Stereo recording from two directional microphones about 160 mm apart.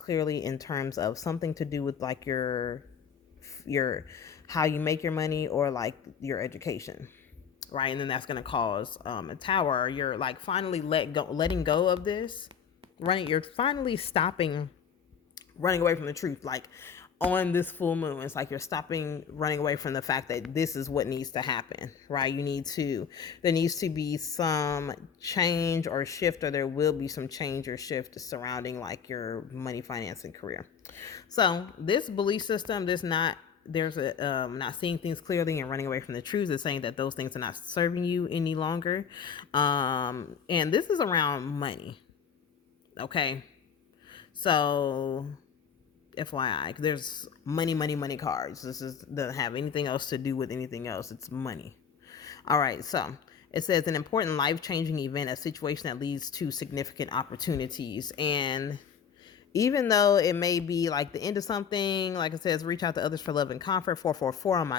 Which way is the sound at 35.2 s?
20° left (ahead or behind).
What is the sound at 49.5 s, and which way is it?
A woman's voice, 30° left (ahead or behind).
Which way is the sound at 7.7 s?
30° left (ahead or behind).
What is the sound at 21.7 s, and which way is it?
Speech, 25° left (ahead or behind).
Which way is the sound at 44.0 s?
30° left (ahead or behind).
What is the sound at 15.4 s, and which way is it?
Speech, 15° left (ahead or behind).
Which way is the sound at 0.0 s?
20° left (ahead or behind).